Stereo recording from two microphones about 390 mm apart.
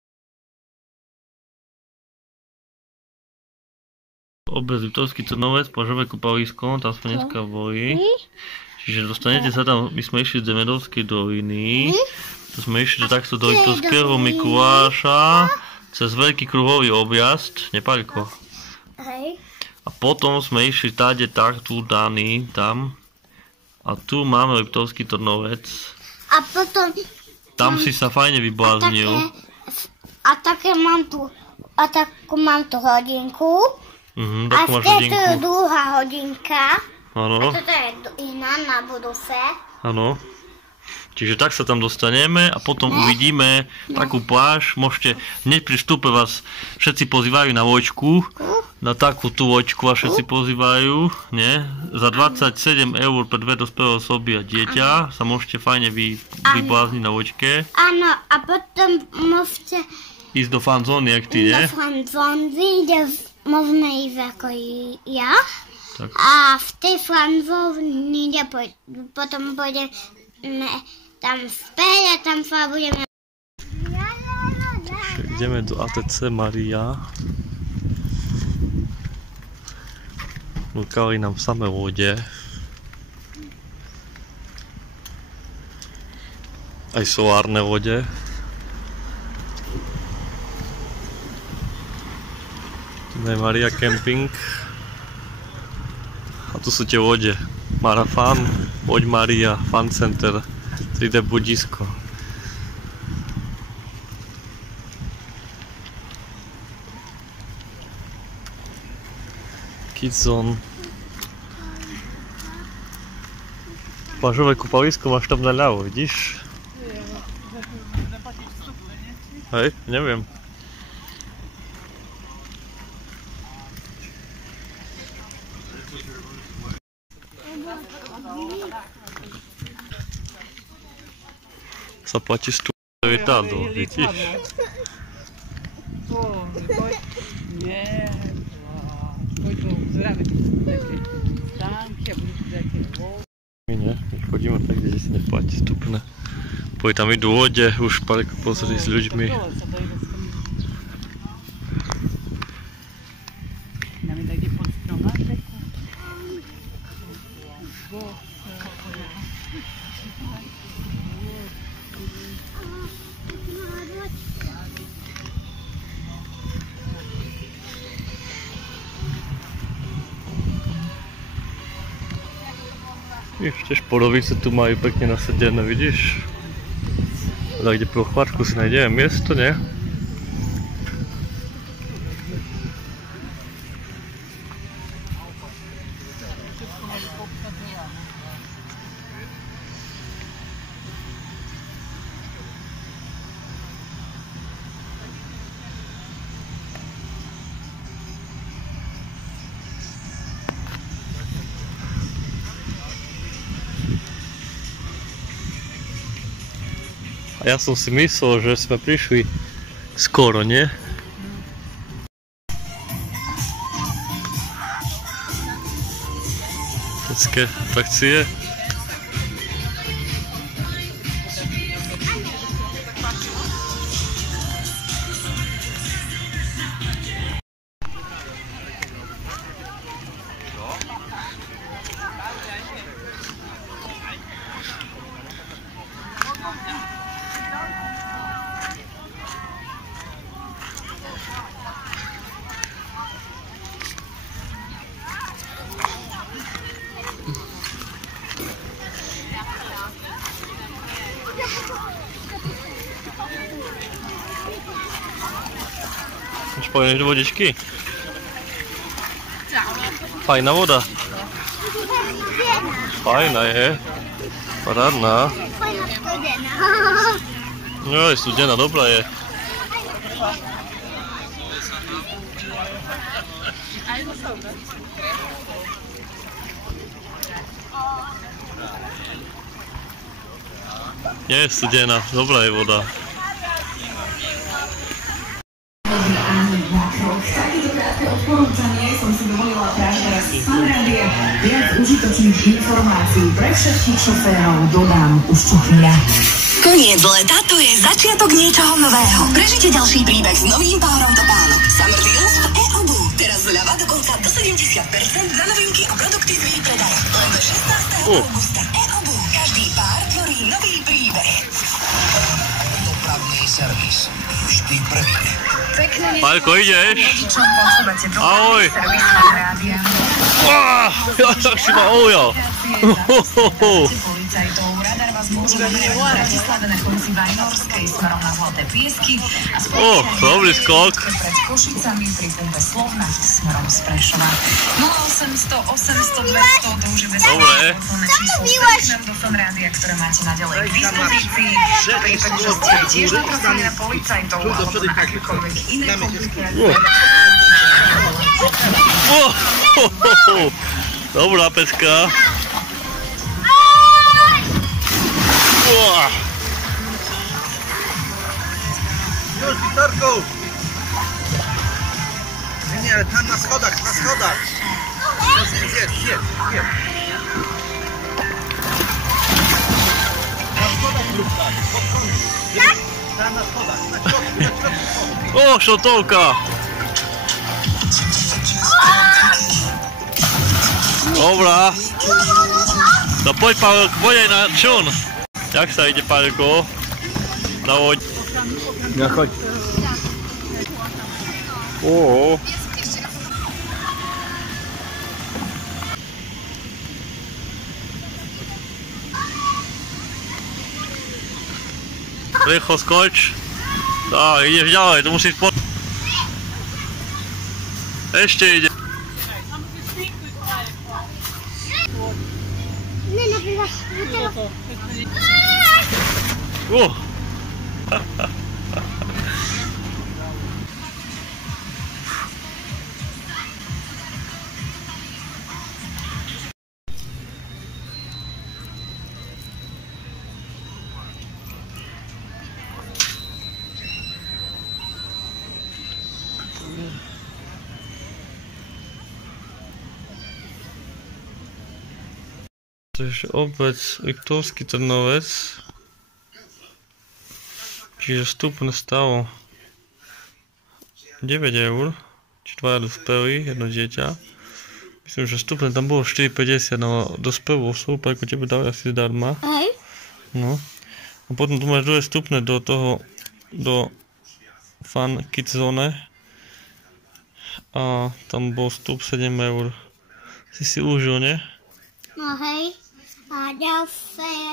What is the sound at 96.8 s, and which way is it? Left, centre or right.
Speech, centre.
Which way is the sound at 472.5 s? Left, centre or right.
Left.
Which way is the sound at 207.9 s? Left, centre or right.
Centre.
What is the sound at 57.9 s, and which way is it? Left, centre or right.
Speech, right.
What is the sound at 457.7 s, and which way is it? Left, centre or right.
Speech, right.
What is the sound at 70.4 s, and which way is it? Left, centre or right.
Speech, right.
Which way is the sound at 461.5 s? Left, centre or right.
Centre.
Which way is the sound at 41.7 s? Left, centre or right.
Centre.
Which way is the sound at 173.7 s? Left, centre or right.
Centre.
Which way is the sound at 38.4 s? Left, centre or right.
Centre.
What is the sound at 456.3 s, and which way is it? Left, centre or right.
Speech, centre.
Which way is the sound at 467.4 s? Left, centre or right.
Centre.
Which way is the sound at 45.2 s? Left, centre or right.
Centre.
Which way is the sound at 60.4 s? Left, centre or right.
Right.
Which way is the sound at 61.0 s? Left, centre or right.
Right.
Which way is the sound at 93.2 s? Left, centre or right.
Centre.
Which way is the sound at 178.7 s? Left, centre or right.
Centre.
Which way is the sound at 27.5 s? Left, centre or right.
Right.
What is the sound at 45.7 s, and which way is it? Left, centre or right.
Speech, right.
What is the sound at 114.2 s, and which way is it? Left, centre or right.
Speech, centre.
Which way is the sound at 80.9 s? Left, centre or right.
Centre.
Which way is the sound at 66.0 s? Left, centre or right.
Right.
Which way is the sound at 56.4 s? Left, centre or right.
Right.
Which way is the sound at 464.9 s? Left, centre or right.
Centre.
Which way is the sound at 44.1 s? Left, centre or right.
Right.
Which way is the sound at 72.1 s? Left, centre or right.
Right.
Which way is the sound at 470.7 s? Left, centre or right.
Centre.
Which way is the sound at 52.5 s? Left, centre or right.
Right.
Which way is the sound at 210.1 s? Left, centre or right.
Centre.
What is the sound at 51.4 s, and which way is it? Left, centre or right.
Child singing, right.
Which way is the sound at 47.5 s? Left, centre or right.
Right.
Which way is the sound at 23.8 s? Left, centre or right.
Right.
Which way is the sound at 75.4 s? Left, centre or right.
Centre.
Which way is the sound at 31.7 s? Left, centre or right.
Centre.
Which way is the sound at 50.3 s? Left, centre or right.
Right.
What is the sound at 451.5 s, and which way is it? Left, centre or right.
Speech, right.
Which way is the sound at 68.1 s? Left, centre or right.
Right.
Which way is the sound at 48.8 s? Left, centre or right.
Centre.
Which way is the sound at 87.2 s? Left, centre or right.
Centre.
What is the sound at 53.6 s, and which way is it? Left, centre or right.
Child singing, right.